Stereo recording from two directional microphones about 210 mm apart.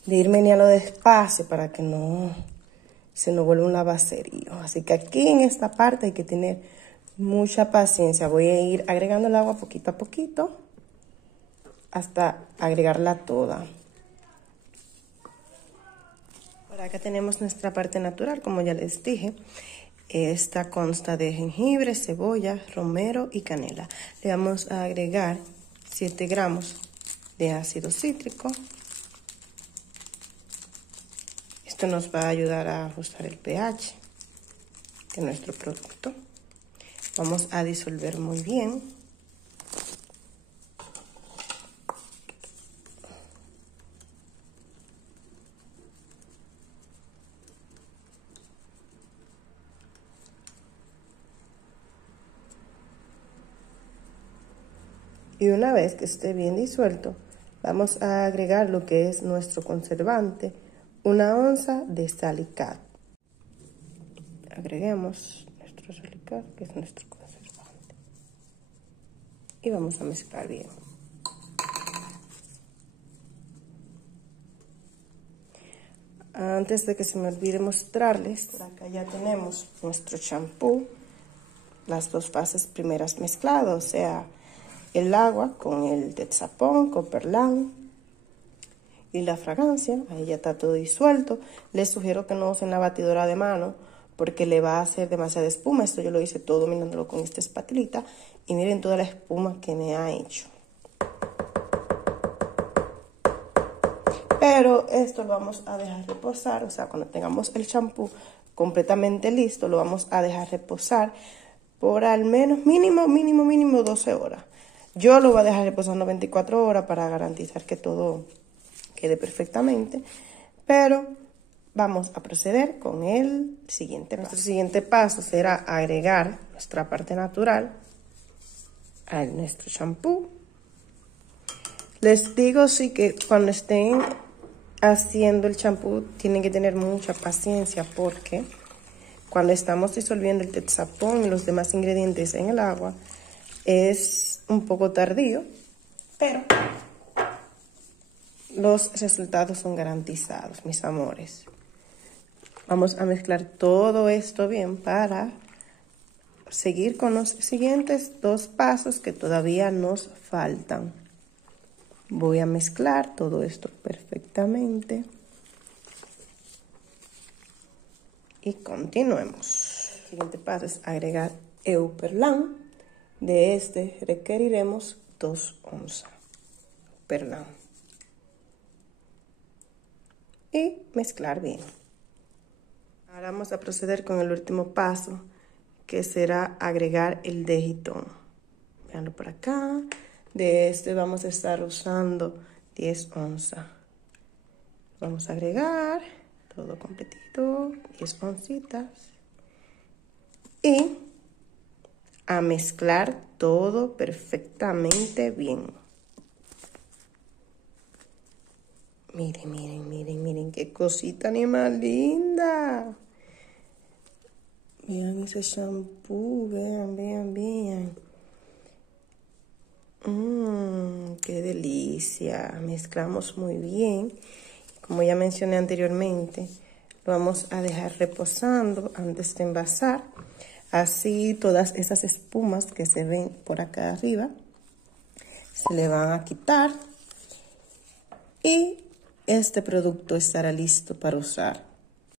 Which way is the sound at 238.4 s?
25° left (ahead or behind).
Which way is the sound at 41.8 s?
15° right (ahead or behind).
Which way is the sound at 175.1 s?
5° left (ahead or behind).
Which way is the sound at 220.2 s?
Centre (ahead or behind).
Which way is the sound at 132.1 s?
5° right (ahead or behind).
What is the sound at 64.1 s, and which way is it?
Whispering, 5° right (ahead or behind).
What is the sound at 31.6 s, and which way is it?
Speech, centre (ahead or behind).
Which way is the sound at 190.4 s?
20° right (ahead or behind).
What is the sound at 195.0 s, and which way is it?
Speech, 5° right (ahead or behind).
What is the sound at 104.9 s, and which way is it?
Speech, 20° left (ahead or behind).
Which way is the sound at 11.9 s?
10° right (ahead or behind).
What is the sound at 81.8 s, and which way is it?
A woman's voice, centre (ahead or behind).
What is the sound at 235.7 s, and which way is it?
Speech, 50° left (ahead or behind).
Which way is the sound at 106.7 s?
15° left (ahead or behind).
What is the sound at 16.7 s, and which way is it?
Speech, centre (ahead or behind).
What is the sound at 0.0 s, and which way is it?
Speech, 20° right (ahead or behind).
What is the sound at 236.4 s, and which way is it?
A woman's voice, 25° left (ahead or behind).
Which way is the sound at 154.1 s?
Centre (ahead or behind).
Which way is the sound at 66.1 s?
5° right (ahead or behind).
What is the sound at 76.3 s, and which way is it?
A woman's voice, 10° right (ahead or behind).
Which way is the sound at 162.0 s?
10° left (ahead or behind).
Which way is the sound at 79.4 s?
20° left (ahead or behind).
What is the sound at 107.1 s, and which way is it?
Speech, 5° left (ahead or behind).